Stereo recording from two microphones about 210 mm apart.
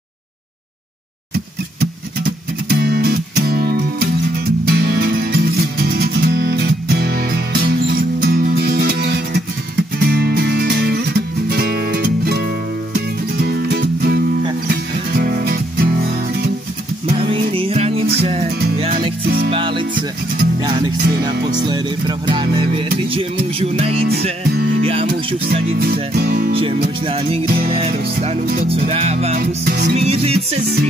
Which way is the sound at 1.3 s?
50° right (ahead or behind).